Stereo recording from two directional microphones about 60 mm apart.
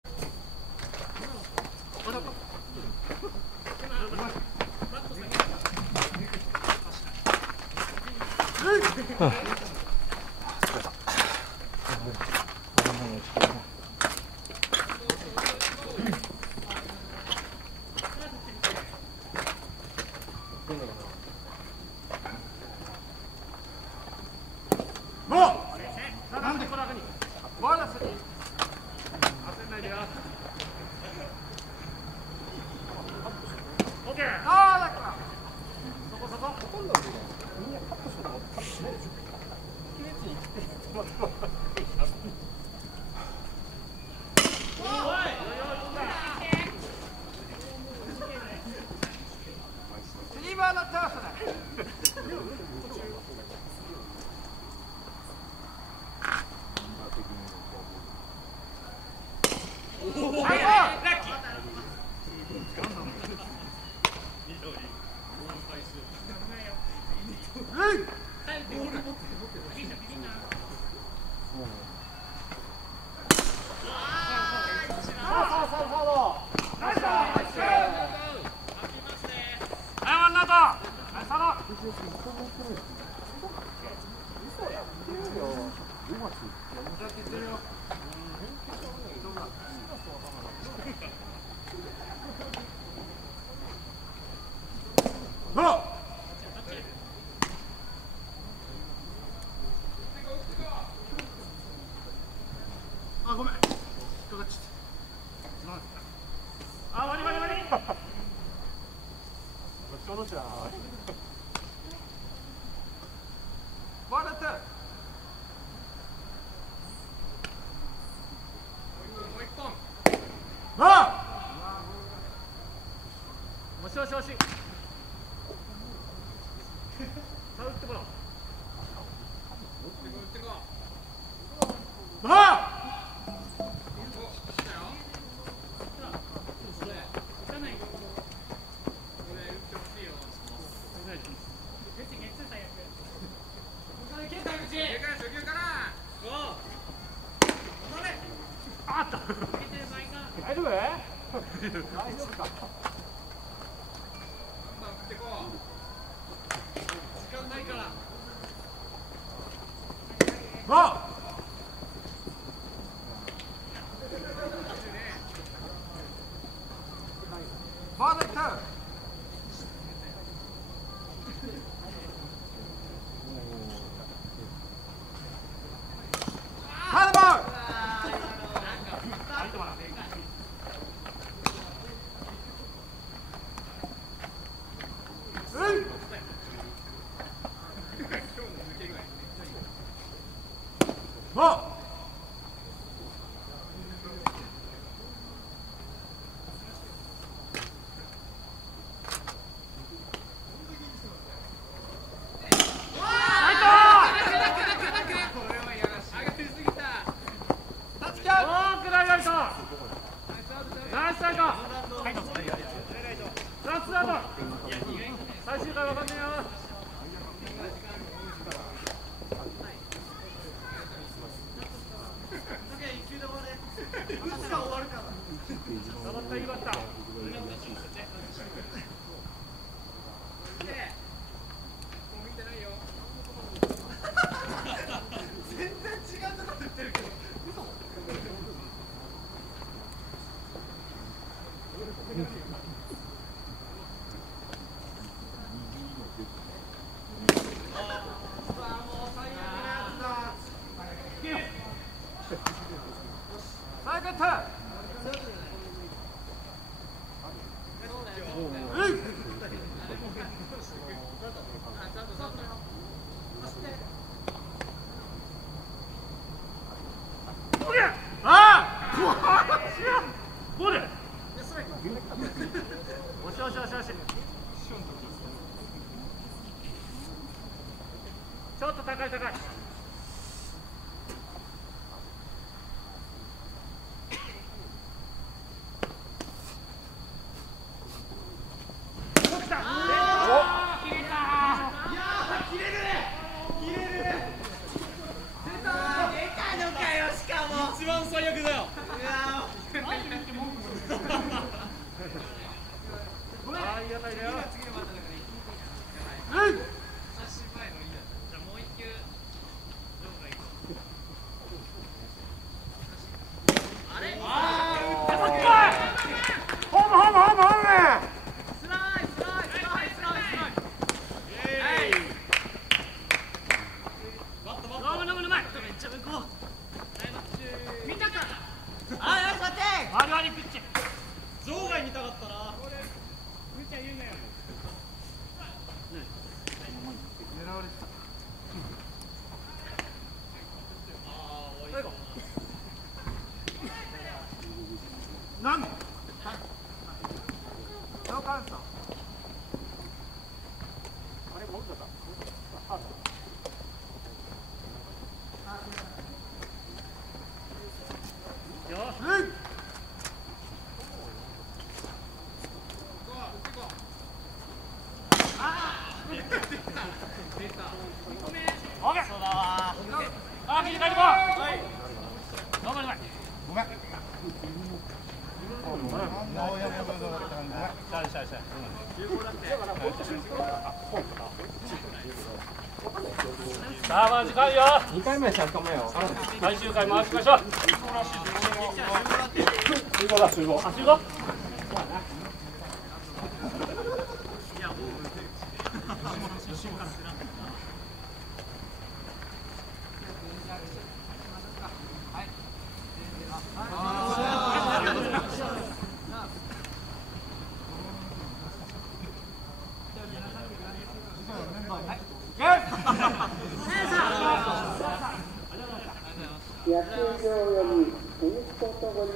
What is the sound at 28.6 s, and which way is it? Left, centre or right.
Vehicle, right.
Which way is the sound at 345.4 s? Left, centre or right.
Left.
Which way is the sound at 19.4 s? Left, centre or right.
Right.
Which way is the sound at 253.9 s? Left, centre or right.
Centre.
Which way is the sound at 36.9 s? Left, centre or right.
Left.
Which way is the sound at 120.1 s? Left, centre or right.
Centre.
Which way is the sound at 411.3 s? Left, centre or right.
Centre.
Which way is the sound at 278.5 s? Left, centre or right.
Centre.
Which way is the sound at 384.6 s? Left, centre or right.
Right.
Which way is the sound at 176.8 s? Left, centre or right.
Centre.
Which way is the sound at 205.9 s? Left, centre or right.
Centre.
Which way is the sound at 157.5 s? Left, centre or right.
Centre.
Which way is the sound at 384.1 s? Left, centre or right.
Centre.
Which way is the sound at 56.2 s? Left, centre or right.
Right.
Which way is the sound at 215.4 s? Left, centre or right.
Centre.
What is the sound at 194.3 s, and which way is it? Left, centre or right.
Chop, left.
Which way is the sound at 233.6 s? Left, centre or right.
Centre.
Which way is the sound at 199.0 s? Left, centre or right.
Right.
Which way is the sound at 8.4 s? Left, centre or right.
Right.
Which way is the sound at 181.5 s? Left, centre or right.
Left.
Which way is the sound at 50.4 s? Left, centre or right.
Centre.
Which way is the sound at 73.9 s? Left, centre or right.
Centre.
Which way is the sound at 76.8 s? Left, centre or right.
Centre.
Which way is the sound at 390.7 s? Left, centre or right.
Right.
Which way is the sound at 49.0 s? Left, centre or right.
Left.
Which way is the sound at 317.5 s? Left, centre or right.
Right.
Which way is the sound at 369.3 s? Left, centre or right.
Centre.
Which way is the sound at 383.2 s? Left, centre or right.
Right.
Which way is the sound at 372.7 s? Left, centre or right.
Centre.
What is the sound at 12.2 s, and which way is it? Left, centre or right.
Walk, centre.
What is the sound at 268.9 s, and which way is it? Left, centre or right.
Music, left.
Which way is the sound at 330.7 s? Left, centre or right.
Right.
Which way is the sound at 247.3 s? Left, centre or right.
Centre.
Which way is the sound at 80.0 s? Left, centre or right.
Centre.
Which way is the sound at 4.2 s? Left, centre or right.
Right.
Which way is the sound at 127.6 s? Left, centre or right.
Centre.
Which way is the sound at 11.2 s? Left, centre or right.
Right.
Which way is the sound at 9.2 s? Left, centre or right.
Left.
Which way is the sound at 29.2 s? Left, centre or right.
Right.